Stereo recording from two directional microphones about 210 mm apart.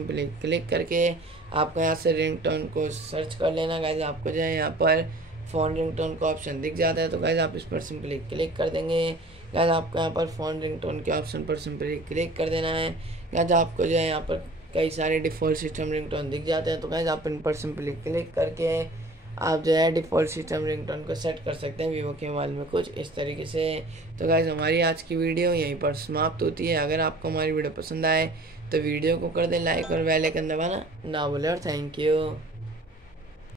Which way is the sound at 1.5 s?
25° right (ahead or behind).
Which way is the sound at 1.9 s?
50° right (ahead or behind).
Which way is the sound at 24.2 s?
45° right (ahead or behind).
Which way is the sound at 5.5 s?
30° right (ahead or behind).